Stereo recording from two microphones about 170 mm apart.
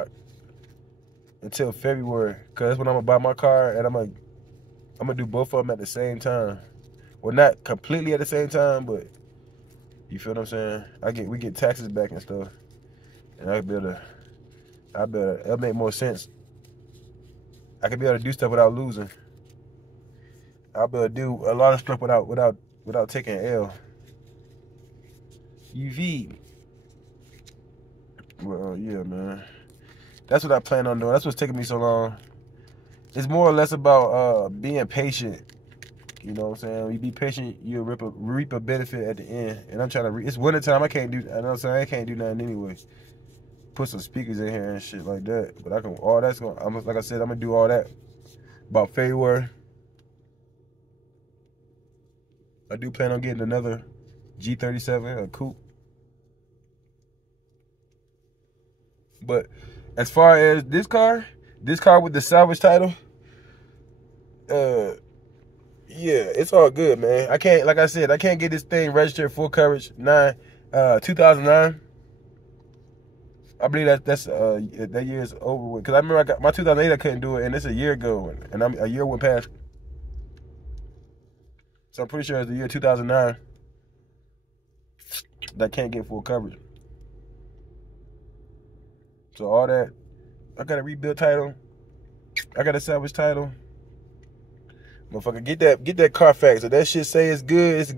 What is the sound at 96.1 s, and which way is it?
Speech, 15° left (ahead or behind).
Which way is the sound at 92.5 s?
25° left (ahead or behind).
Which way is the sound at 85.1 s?
25° left (ahead or behind).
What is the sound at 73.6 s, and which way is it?
Speech, 25° left (ahead or behind).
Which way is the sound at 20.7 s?
Centre (ahead or behind).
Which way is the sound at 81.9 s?
25° left (ahead or behind).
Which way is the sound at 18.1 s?
15° left (ahead or behind).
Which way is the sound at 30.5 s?
25° left (ahead or behind).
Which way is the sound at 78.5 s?
20° left (ahead or behind).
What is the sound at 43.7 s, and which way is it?
Speech, 15° left (ahead or behind).